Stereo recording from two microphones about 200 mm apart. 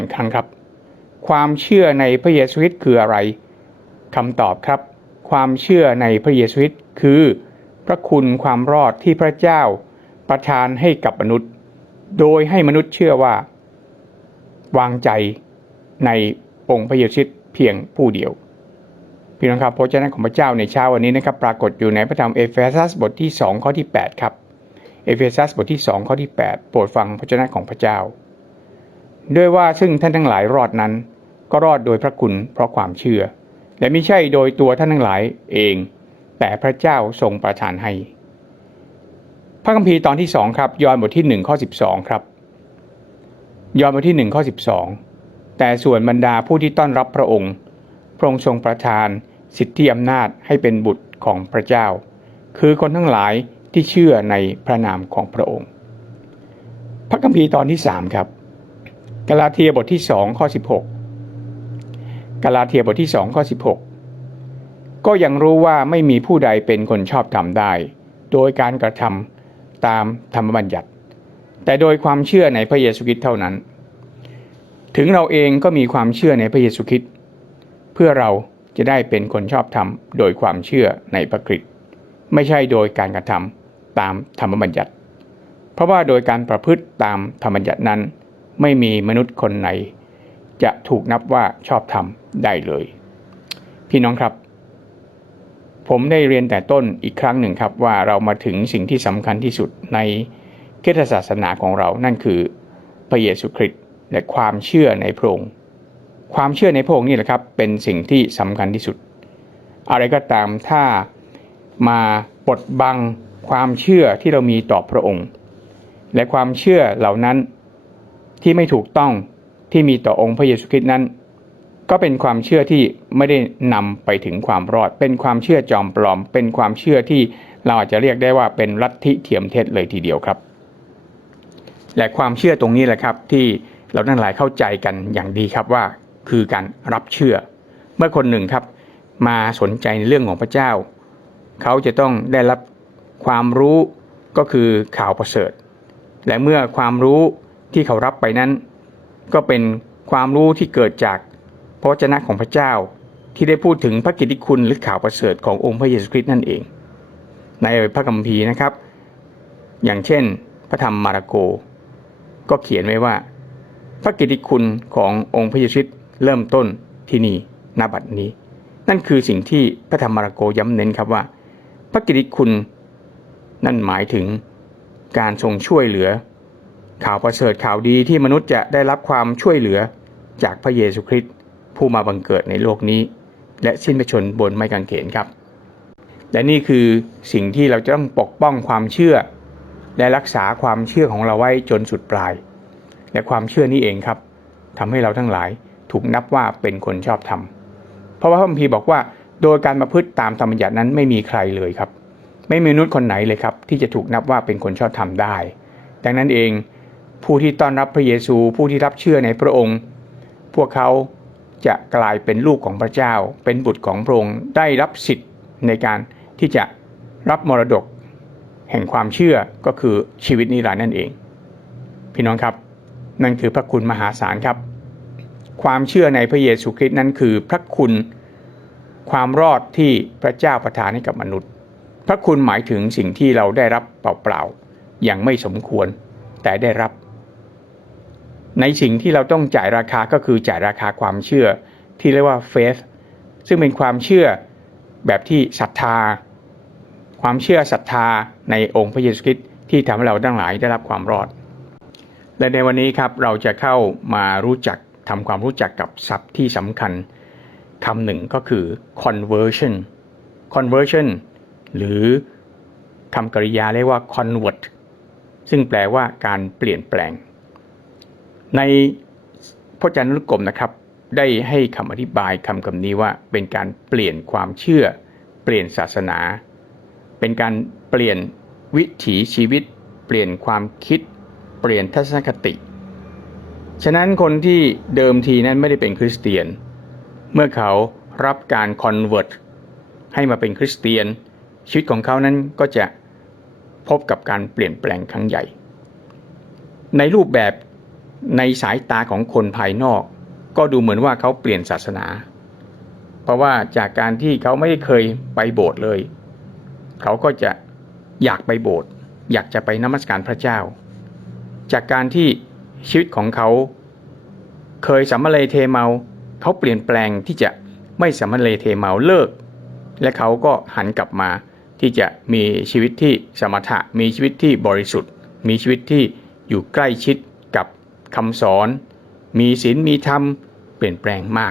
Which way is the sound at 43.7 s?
5° right (ahead or behind).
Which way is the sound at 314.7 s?
5° left (ahead or behind).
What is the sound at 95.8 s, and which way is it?
Speech, 10° right (ahead or behind).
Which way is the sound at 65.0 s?
5° right (ahead or behind).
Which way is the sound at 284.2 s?
15° left (ahead or behind).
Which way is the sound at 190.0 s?
10° left (ahead or behind).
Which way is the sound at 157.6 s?
10° left (ahead or behind).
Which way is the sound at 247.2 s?
5° right (ahead or behind).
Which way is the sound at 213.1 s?
5° left (ahead or behind).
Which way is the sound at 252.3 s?
15° left (ahead or behind).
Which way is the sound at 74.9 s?
Centre (ahead or behind).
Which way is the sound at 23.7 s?
5° right (ahead or behind).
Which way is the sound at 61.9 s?
5° right (ahead or behind).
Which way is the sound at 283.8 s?
15° left (ahead or behind).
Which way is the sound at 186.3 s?
10° left (ahead or behind).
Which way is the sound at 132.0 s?
5° left (ahead or behind).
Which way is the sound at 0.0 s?
10° right (ahead or behind).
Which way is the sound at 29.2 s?
10° right (ahead or behind).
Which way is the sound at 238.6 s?
5° right (ahead or behind).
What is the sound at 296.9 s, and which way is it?
Speech, centre (ahead or behind).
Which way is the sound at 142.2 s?
5° left (ahead or behind).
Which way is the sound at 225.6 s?
Centre (ahead or behind).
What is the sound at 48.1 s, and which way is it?
Speech, 5° right (ahead or behind).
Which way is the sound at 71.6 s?
5° right (ahead or behind).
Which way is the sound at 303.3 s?
Centre (ahead or behind).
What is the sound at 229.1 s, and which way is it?
Speech, centre (ahead or behind).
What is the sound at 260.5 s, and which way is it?
Speech, 10° left (ahead or behind).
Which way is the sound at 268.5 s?
10° left (ahead or behind).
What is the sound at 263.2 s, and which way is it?
Speech, 10° left (ahead or behind).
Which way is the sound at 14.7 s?
10° right (ahead or behind).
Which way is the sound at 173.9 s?
10° left (ahead or behind).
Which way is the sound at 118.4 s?
5° right (ahead or behind).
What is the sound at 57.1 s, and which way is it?
Speech, 5° right (ahead or behind).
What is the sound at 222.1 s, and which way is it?
Speech, 5° left (ahead or behind).